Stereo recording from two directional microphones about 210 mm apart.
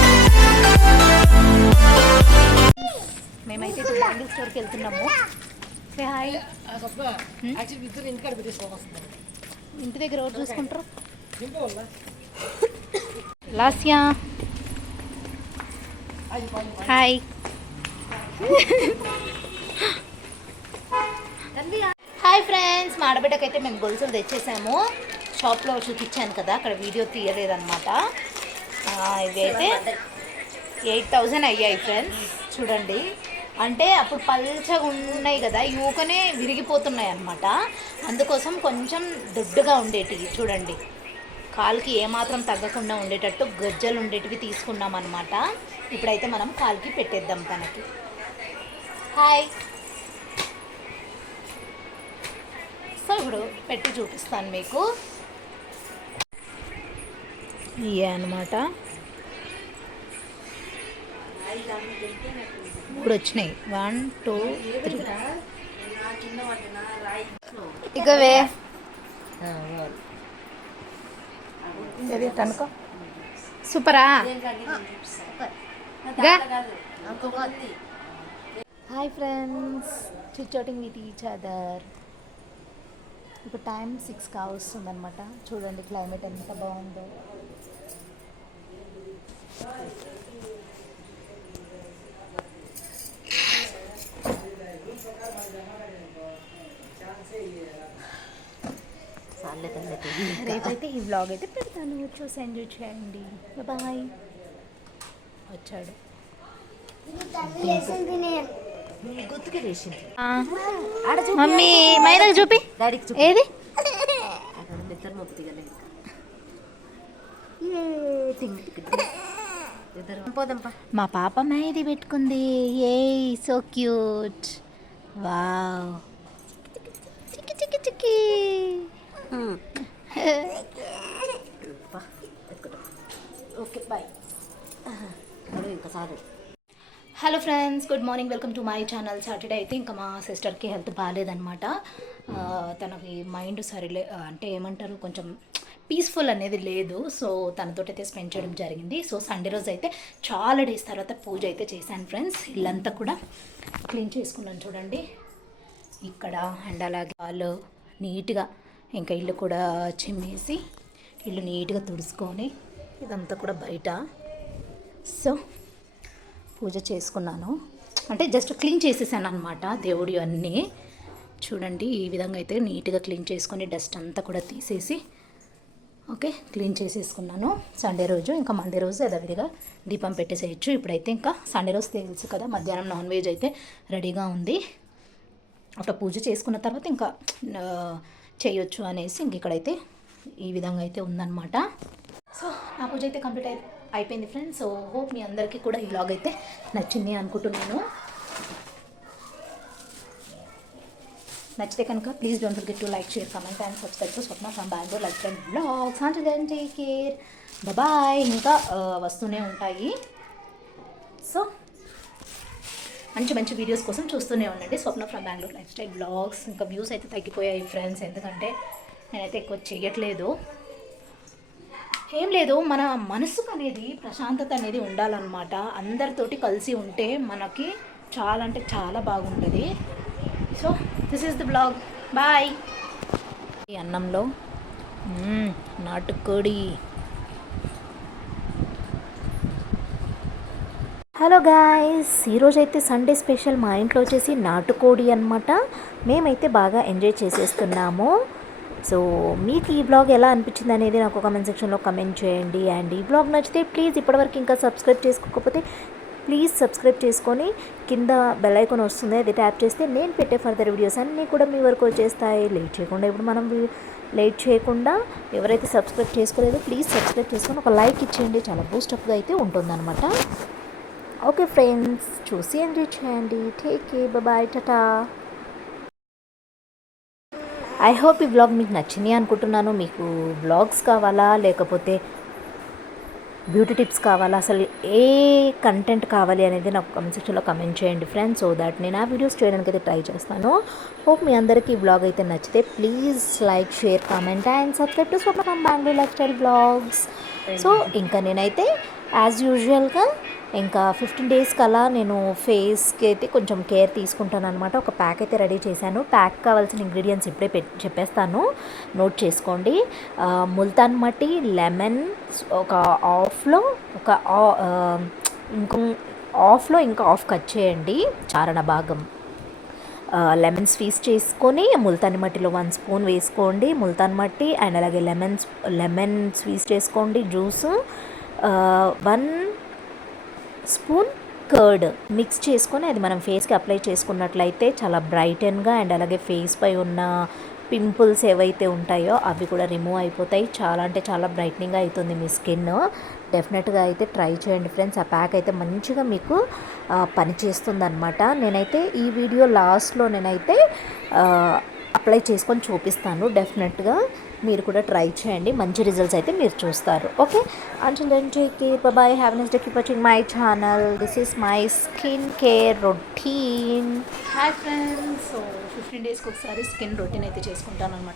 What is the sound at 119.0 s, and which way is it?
Baby cry, 5° right (ahead or behind).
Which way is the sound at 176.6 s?
15° right (ahead or behind).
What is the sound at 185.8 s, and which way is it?
Speech, centre (ahead or behind).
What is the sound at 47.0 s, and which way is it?
A child's voice, 20° left (ahead or behind).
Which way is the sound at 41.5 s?
5° left (ahead or behind).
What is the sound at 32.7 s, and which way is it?
A woman's voice, 15° left (ahead or behind).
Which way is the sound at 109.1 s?
30° left (ahead or behind).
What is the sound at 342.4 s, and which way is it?
Speech, 15° left (ahead or behind).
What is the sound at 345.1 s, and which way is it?
A woman's voice, 15° left (ahead or behind).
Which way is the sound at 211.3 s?
15° right (ahead or behind).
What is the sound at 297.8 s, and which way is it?
Speech, 5° left (ahead or behind).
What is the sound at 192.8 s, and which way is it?
A woman's voice, 5° left (ahead or behind).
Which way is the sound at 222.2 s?
5° right (ahead or behind).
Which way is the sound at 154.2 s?
30° right (ahead or behind).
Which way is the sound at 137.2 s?
Centre (ahead or behind).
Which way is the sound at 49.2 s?
20° left (ahead or behind).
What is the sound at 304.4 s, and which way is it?
A woman's voice, 15° left (ahead or behind).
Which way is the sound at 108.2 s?
15° left (ahead or behind).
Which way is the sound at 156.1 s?
5° right (ahead or behind).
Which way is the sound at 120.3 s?
5° right (ahead or behind).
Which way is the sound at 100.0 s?
Centre (ahead or behind).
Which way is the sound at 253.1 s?
5° left (ahead or behind).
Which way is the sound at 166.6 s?
15° right (ahead or behind).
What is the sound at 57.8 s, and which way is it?
Speech, 5° right (ahead or behind).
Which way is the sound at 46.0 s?
10° left (ahead or behind).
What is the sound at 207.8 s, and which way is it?
A woman's voice, 5° right (ahead or behind).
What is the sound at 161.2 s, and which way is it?
A woman's voice, centre (ahead or behind).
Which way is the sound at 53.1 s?
5° right (ahead or behind).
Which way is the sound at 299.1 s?
Centre (ahead or behind).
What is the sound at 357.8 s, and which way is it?
A woman's voice, 25° left (ahead or behind).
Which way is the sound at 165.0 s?
20° right (ahead or behind).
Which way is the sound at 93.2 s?
45° right (ahead or behind).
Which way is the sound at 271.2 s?
15° left (ahead or behind).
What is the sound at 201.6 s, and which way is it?
A woman's voice, 5° right (ahead or behind).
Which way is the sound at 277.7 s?
10° left (ahead or behind).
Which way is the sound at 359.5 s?
10° left (ahead or behind).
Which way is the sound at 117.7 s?
10° right (ahead or behind).